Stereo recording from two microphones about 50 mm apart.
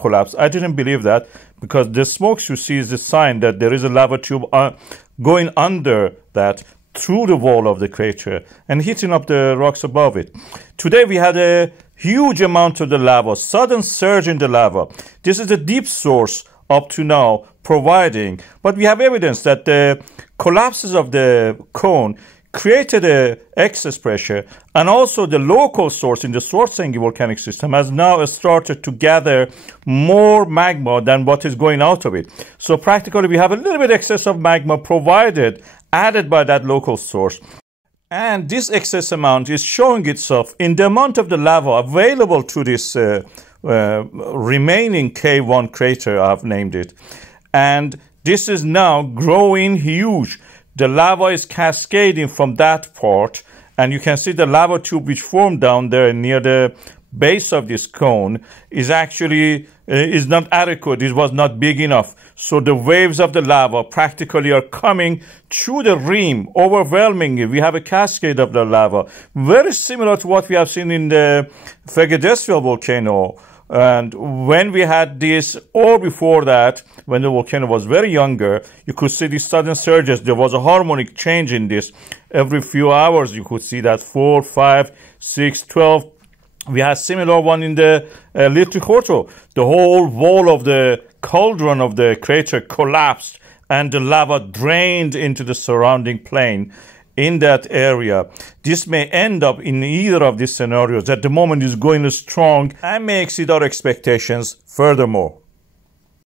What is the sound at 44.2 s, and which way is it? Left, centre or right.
Speech, right.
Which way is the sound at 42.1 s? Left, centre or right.
Right.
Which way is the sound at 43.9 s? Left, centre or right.
Right.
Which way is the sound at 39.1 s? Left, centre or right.
Right.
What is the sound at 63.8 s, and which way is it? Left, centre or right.
Speech, right.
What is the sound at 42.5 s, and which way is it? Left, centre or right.
Speech, right.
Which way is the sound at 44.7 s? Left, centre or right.
Right.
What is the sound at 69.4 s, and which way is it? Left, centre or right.
Speech, right.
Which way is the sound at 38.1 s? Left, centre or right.
Right.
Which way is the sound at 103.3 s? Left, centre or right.
Right.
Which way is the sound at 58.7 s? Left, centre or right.
Right.